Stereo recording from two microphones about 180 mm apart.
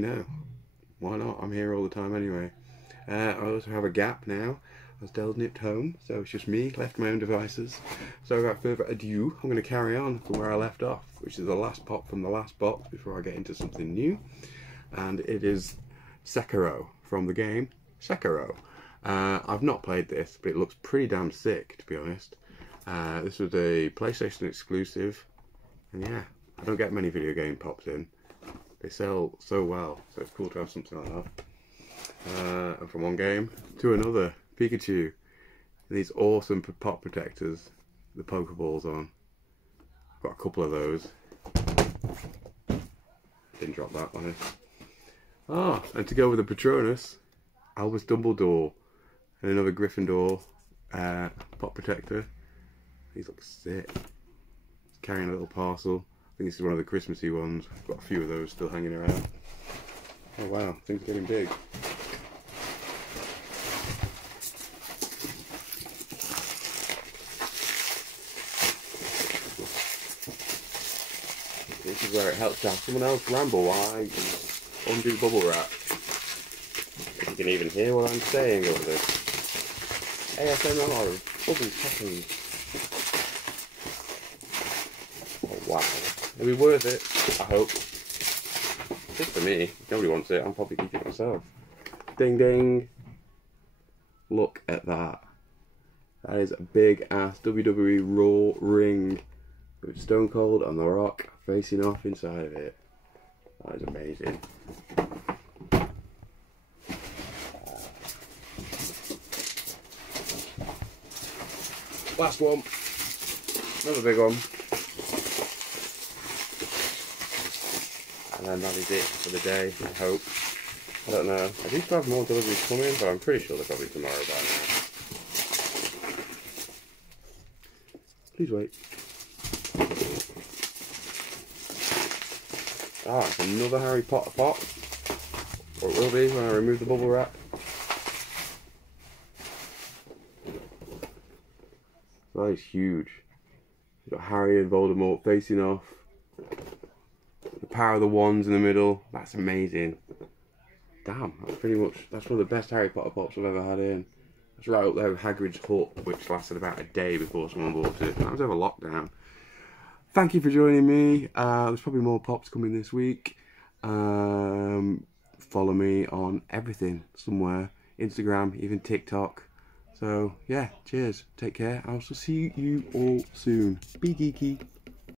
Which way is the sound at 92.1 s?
15° left (ahead or behind).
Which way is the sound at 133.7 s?
10° left (ahead or behind).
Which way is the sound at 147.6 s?
5° right (ahead or behind).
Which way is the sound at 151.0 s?
5° left (ahead or behind).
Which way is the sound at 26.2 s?
5° left (ahead or behind).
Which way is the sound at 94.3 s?
10° left (ahead or behind).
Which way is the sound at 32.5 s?
5° left (ahead or behind).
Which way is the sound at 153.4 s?
40° left (ahead or behind).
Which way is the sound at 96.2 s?
25° left (ahead or behind).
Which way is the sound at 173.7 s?
5° left (ahead or behind).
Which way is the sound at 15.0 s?
5° left (ahead or behind).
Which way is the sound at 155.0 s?
15° left (ahead or behind).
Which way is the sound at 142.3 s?
10° left (ahead or behind).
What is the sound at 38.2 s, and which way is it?
Speech, 10° right (ahead or behind).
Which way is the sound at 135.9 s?
10° left (ahead or behind).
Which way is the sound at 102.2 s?
5° left (ahead or behind).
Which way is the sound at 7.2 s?
15° left (ahead or behind).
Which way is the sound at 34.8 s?
15° left (ahead or behind).